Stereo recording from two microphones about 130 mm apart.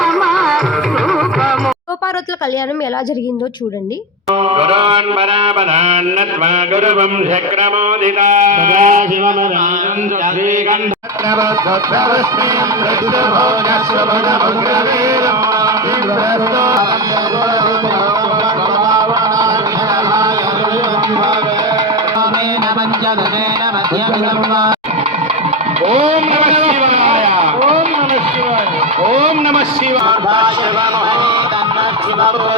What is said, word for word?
గోపార్వతుల కళ్యాణం ఎలా జరిగిందో చూడండి. ఓం నమ శివాయ, ఓం నమ శివాయ, ఓం నమ శివాయ.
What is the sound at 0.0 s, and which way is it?
Music, centre (ahead or behind).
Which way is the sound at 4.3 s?
50° right (ahead or behind).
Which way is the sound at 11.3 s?
25° right (ahead or behind).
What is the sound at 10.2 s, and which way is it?
A man's voice, 80° right.